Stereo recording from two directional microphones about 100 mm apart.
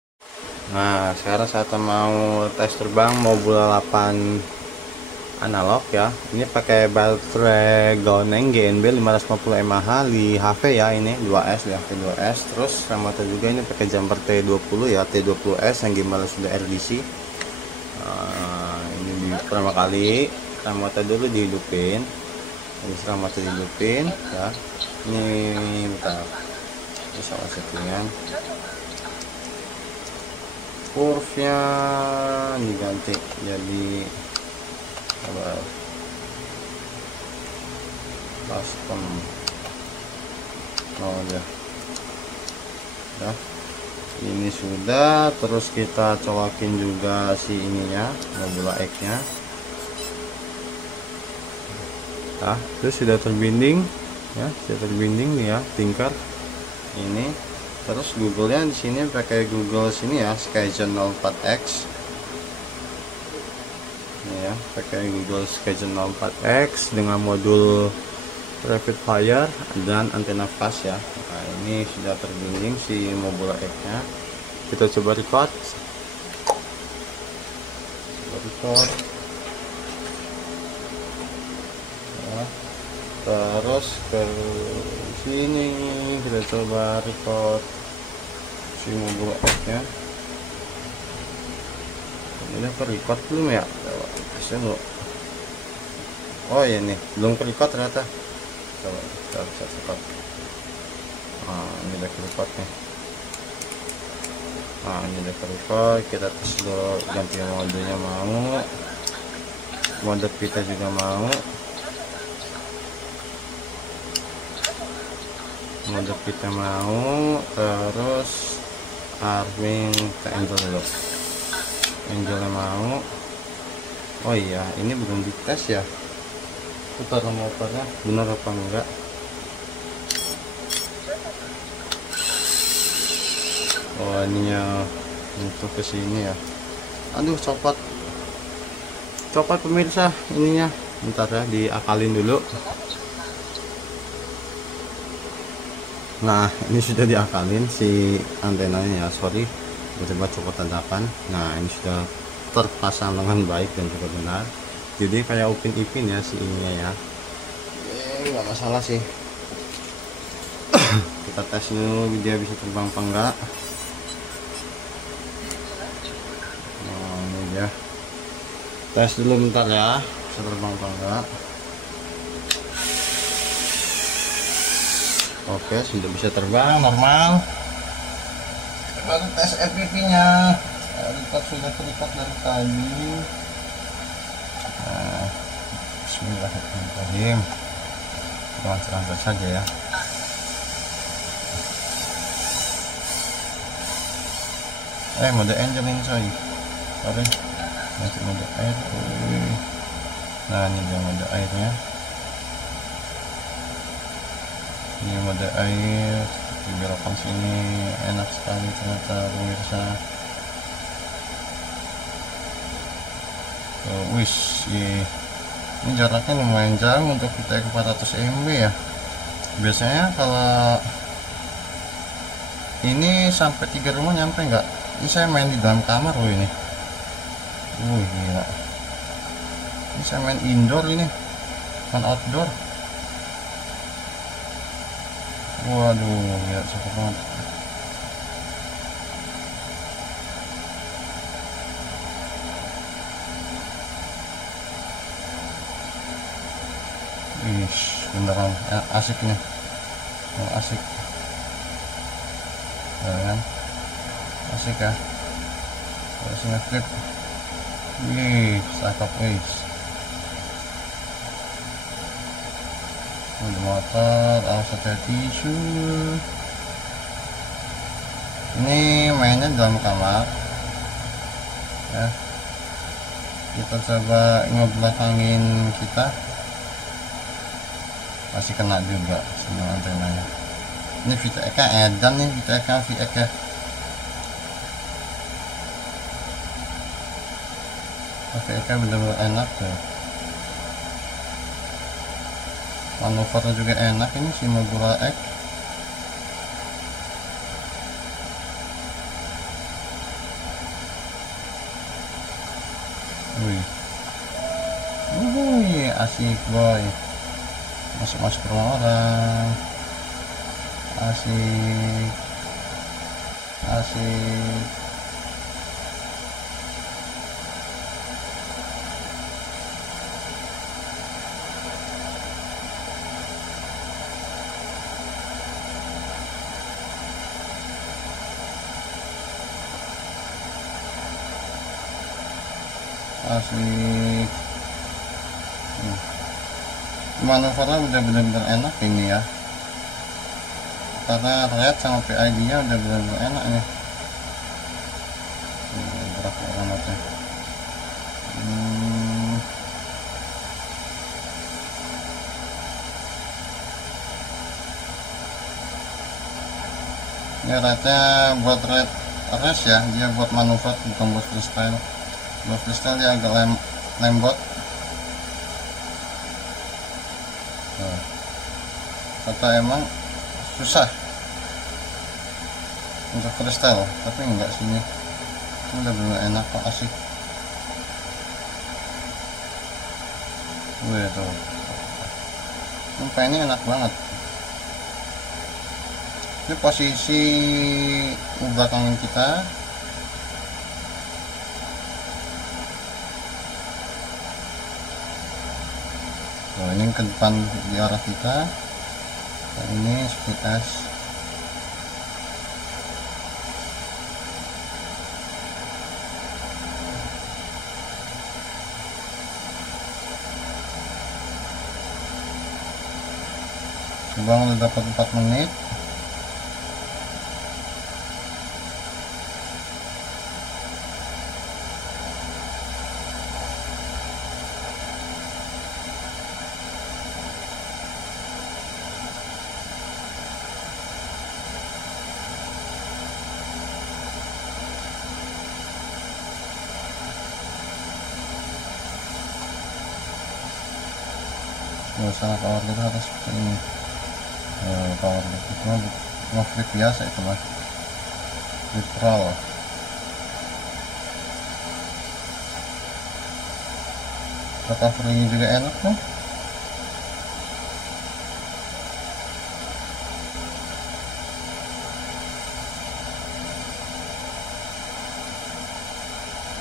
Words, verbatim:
Nah, sekarang saatnya mau tes terbang Mobil delapan analog ya. Ini pakai baterai Gaoneng G N B lima ratus lima puluh mAh di H V ya, ini dua S di H V dua S. Terus remote juga ini pakai jumper T dua puluh ya, T dua puluh S yang gimbal sudah R D C. Nah, ini di pertama kali remote dulu dihidupin. Ini remote dihidupin ya. Ini bentar. Bisa settingan. Kurvnya diganti jadi apa, custom oh ya. Ya ini sudah. Terus kita colokin juga si ininya, Mobula X nya. Nah, terus sudah terbinding ya, sudah terbinding nih ya, tingkat ini. Terus Google-nya di sini pakai Google sini ya, Skygen nol empat X. Ini ya, pakai Google Skygen nol empat X dengan modul Rapid Fire dan antena fast ya. Nah, ini sudah terbinding si Mobula X-nya. Kita coba record. Coba record. Ya. Terus ke sini kita coba record si Mobula X-nya. Ini apa record belum ya? Coba. Oh ya nih, belum ke record ternyata. Coba kita bisa record. Nah, ini udah ke record nih. Nah, ini udah ke record. Kita tes dulu, ganti modenya mau. Mode kita juga mau. Mode kita mau. Terus arming ke angel dulu. Angelnya mau. Oh iya, ini belum dites ya. Putar motornya benar apa enggak? Oh, ininya untuk kesini ya. Aduh, copot. Copot pemirsa ininya. Bentar ya, diakalin dulu. Nah, ini sudah diakalin si antenanya ya. Sorry, tiba-tiba copot dadakan. Nah, ini sudah terpasang dengan baik dan juga benar. Jadi kayak Upin Ipin ya si ininya ya. Eh, nggak masalah sih. Kita tes dulu dia bisa terbang apa enggak. Nah, ini dia. Tes dulu bentar ya, bisa terbang apa enggak. Oke, sudah bisa terbang normal. Baru tes F P V-nya. Record sudah terikat dari tadi. Nah, bismillahirrahmanirrahim. Lancar-lancar saja ya. Eh, mode angel ini coy. Sorry, masih mode air. Nah, ini dia mode airnya. Ini mode air. Dibelokan sini enak sekali ternyata pemirsa. Oh, wish, ini jaraknya lumayan jauh untuk kita empat ratus M B ya. Biasanya kalau ini sampai tiga rumah nyampe nggak? Ini saya main di dalam kamar loh ini. Wih, gila. Ini saya main indoor ini, bukan outdoor. Waduh, gila cepet banget. Ish, ganda kan. Asik nya. Oh, asik. Kan? Asik ya. Terus nge-flip. Wih, cakep guys. Ini motor, awas hati-hati. Ini mainnya dalam kamar. Ya. Kita coba ngebelakangin kita. Masih kena juga semua antenanya. Ini V T X edan nih, V T X V X ya. V X bener-bener enak tuh. Manuvernya juga enak ini si Mobura X. Wih, wih, asik boy. Masuk-masuk ke rumah orang. Asik, asik. Asik. Hmm. Manuvernya udah benar-benar enak ini ya, karena red sama P I D nya udah benar-benar enak nih. Hmm, berapa alamatnya? Hmm. Ini rednya buat red race ya, dia buat manuver bukan buat freestyle. Buat freestyle dia agak lem lembot. Nah, kata emang susah untuk freestyle, tapi enggak sini. Ini udah bener enak kok, asik. Wih tuh, sumpah ini enak banget. Ini posisi belakangin kita. Oh, ini ke depan di arah kita. Dan ini speed S. Bang udah dapat empat menit. Nggak usah power kita harus seperti ini. Uh, power itu cuma flip biasa itu mas, flip roll. Recovery juga enak kan.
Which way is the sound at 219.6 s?
20° right (ahead or behind).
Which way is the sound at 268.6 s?
20° right (ahead or behind).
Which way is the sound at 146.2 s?
35° right (ahead or behind).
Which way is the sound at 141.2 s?
10° right (ahead or behind).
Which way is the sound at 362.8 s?
25° right (ahead or behind).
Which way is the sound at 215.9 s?
20° right (ahead or behind).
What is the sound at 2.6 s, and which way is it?
Speech, 15° right (ahead or behind).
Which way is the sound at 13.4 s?
35° right (ahead or behind).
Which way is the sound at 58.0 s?
15° right (ahead or behind).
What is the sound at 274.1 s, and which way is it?
Speech, 20° right (ahead or behind).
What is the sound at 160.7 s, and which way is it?
Cough, 10° right (ahead or behind).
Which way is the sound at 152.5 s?
20° right (ahead or behind).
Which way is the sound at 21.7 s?
35° right (ahead or behind).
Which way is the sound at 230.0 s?
20° right (ahead or behind).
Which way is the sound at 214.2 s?
20° right (ahead or behind).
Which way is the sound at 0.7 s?
10° right (ahead or behind).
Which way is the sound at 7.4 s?
40° right (ahead or behind).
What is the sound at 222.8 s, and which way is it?
Speech, 20° right (ahead or behind).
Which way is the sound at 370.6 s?
25° right (ahead or behind).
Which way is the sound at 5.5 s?
30° right (ahead or behind).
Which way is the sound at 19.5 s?
25° right (ahead or behind).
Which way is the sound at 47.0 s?
20° right (ahead or behind).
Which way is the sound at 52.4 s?
25° right (ahead or behind).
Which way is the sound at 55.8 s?
30° right (ahead or behind).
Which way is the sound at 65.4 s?
15° right (ahead or behind).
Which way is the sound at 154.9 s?
25° right (ahead or behind).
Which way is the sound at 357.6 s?
25° right (ahead or behind).